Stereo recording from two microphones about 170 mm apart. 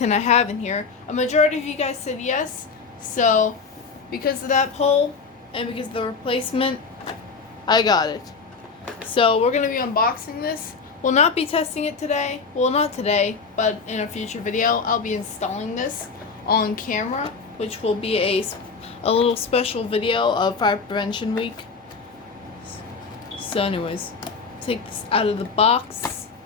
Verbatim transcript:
than I have in here. A majority of you guys said yes, so because of that poll and because of the replacement, I got it. So we're going to be unboxing this. We'll not be testing it today. Well, not today, but in a future video, I'll be installing this on camera, which will be a, a little special video of Fire Prevention Week. So anyways, take this out of the box.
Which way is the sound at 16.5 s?
60° left (ahead or behind).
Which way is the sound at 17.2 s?
35° left (ahead or behind).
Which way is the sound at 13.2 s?
45° left (ahead or behind).